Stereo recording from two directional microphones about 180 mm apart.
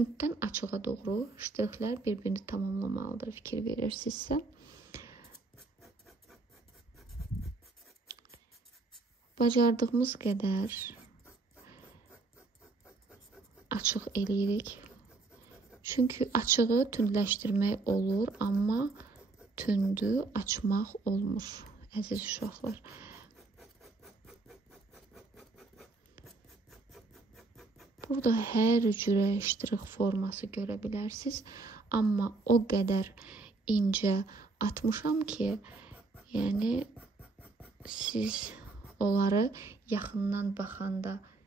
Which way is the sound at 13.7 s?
10° right (ahead or behind).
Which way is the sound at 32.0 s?
5° right (ahead or behind).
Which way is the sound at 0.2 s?
10° right (ahead or behind).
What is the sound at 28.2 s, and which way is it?
Speech, 15° right (ahead or behind).